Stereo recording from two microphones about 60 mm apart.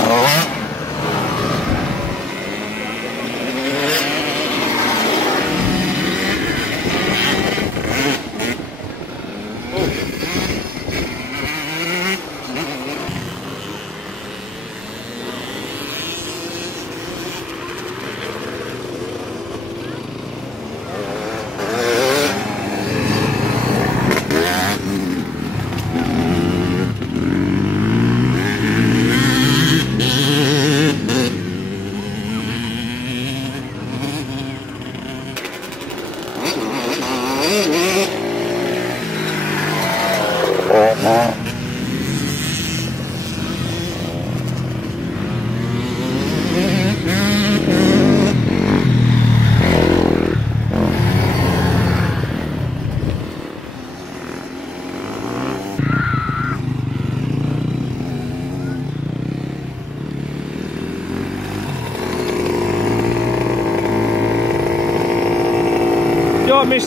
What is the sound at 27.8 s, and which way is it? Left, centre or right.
Vehicle, right.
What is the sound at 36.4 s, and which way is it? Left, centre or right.
Vehicle, centre.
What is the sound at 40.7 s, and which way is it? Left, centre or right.
Vehicle, centre.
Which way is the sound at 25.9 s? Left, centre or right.
Centre.